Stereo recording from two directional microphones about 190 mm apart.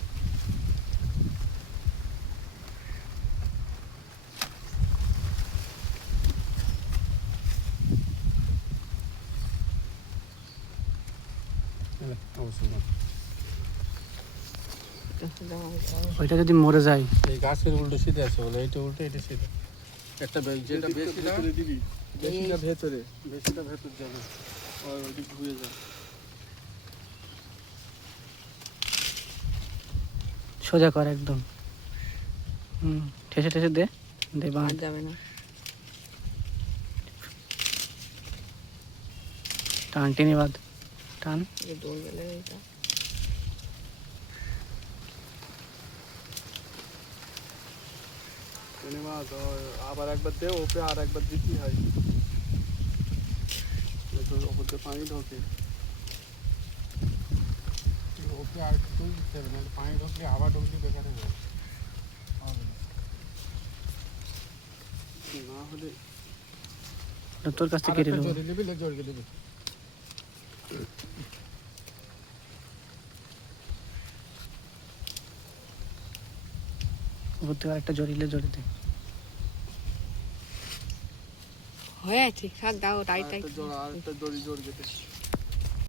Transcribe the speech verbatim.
ওইটা যদি মরে যায়, এই গাছের উল্টো সিধে আছে বলে, এইটা উল্টো এটা সিধে, একটা যেটা বেশি না দিবি, বেশিটা ভেতরে, বেশিটা ভেতর যাবে, ওই ওইটা ঘুরে যায়। সোজা কর একদম, হুম ঠেসে ঠেসে দে, দে বাঁধ যাবে না, টান টেনে বাঁধ, টান এই দোল গেলে এইটা আবার একবার দে, ওপরে আর একবার দিতে হয়, ওপর দিয়ে পানি ঢোকে, ওপরে আর কিছুই দিতে হবে না, পানি ঢোকলে আবার ঢুকলে বেকার হয়ে যাবে, না হলে তোর কাছ থেকে কেটে জড়িয়ে দিবি, জড়িয়ে দিবি। উপর থেকে আরেকটা জড়িলে জড়িয়ে দে, হয়ে ঠিকঠাক দাও, টাইট টাইট জোড়া, আরেকটা জড়ি জড়িয়ে দে।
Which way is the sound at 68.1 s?
45° left (ahead or behind).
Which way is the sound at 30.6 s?
5° right (ahead or behind).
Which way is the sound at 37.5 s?
40° left (ahead or behind).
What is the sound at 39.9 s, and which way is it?
Speech, 5° right (ahead or behind).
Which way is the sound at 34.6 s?
30° left (ahead or behind).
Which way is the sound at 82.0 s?
35° left (ahead or behind).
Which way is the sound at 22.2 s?
30° left (ahead or behind).